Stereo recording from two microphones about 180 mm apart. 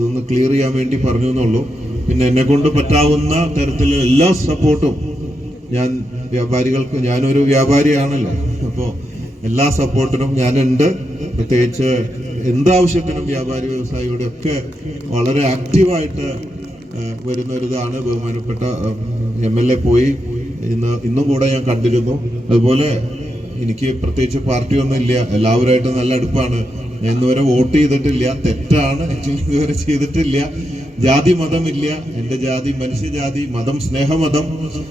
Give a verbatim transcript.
അതൊന്ന് ക്ലിയർ ചെയ്യാൻ വേണ്ടി പറഞ്ഞു എന്നുള്ളൂ. പിന്നെ എന്നെ കൊണ്ട് പറ്റാവുന്ന തരത്തിലുള്ള എല്ലാ സപ്പോർട്ടും ഞാൻ വ്യാപാരികൾക്ക്, ഞാനൊരു വ്യാപാരിയാണല്ലോ, അപ്പോൾ എല്ലാ സപ്പോർട്ടിനും ഞാനുണ്ട്. പ്രത്യേകിച്ച് എന്താവശ്യത്തിനും വ്യാപാരി വ്യവസായിയുടെ ഒക്കെ വളരെ ആക്റ്റീവായിട്ട് വരുന്ന ഒരു ഇതാണ്. ബഹുമാനപ്പെട്ട എം എൽ എ പോയി ഇന്ന് ഇന്നും കൂടെ ഞാൻ കണ്ടിരുന്നു. അതുപോലെ എനിക്ക് പ്രത്യേകിച്ച് പാർട്ടിയൊന്നും ഇല്ല, എല്ലാവരുമായിട്ടും നല്ല അടുപ്പാണ്. ഞാൻ ഇന്നുവരെ വോട്ട് ചെയ്തിട്ടില്ല, തെറ്റാണ്, ഇതുവരെ ചെയ്തിട്ടില്ല. ജാതി മതമില്ല, എൻ്റെ ജാതി മനുഷ്യജാതി, മതം സ്നേഹമതം.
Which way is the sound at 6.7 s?
35° right (ahead or behind).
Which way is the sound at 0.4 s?
35° right (ahead or behind).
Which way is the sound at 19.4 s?
35° right (ahead or behind).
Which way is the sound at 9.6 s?
35° right (ahead or behind).